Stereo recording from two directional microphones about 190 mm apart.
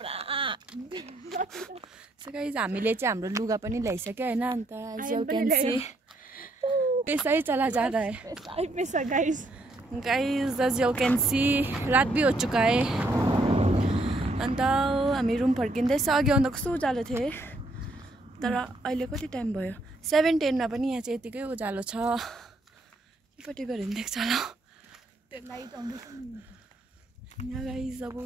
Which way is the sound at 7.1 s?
10° right (ahead or behind).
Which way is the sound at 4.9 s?
45° right (ahead or behind).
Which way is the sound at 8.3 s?
30° right (ahead or behind).